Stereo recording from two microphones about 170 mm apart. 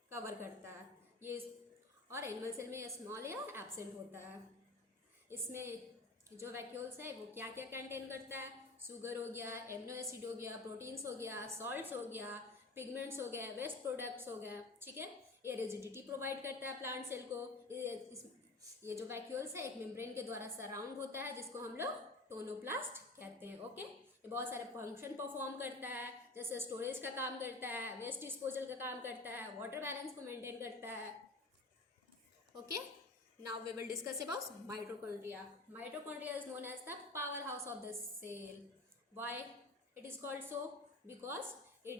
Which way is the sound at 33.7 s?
15° right (ahead or behind).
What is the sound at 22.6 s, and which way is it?
A woman's voice, 10° right (ahead or behind).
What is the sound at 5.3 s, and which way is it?
Speech, 15° right (ahead or behind).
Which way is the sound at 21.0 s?
15° right (ahead or behind).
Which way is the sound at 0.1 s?
15° right (ahead or behind).